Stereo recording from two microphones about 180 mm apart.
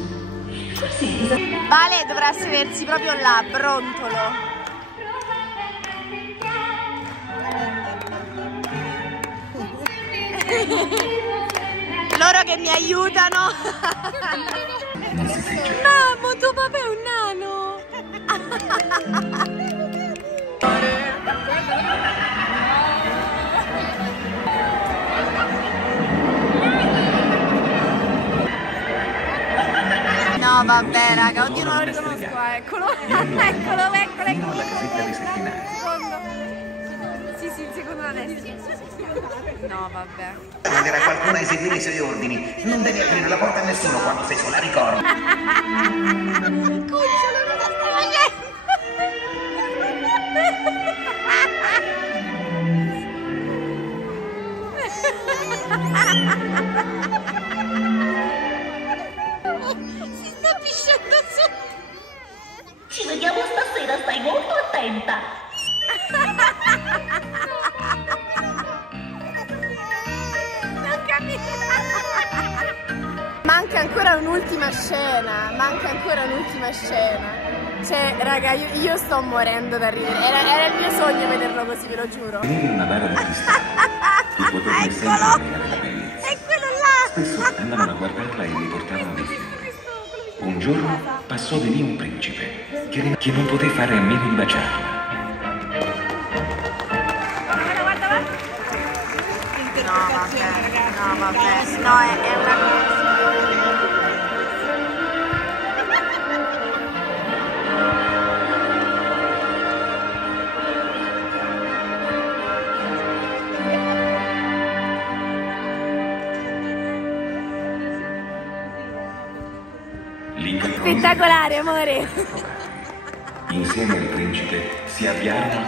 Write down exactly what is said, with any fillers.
Vale, dovrà sedersi proprio là, brontolo. Loro che mi aiutano. Mamma, tuo papà è un nano. No, vabbè, raga, oddio, non lo riconosco. Eccolo, eccolo, eccolo, eccolo. Sì, sì, il secondo da destra. No, vabbè. Chiedere a qualcuno a eseguire i suoi ordini. Non devi aprire la porta a nessuno quando sei sola, ricorda. Cucciolo, non lo stai facendo. Si sta pisciando su. Ci vediamo stasera, stai molto attenta. Manca ancora un'ultima scena, manca ancora un'ultima scena. Cioè, raga, io, io sto morendo da ridere. Era, era il mio sogno vederlo così, ve lo giuro. Una bara da Eccolo! È quello là! Spesso andavano a guardarla e mi portavano di figlio. Un giorno passò di lì un principe che, che non poté fare a meno di baciarla. No, vabbè, no, vabbè, no, è, è una cosa. Spettacolare, amore. Insieme al principe si avviarono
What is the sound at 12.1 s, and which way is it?
Speech, 5° right (ahead or behind).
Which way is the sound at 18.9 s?
15° left (ahead or behind).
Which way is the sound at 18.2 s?
10° left (ahead or behind).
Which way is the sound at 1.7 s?
10° left (ahead or behind).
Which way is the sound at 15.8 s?
10° left (ahead or behind).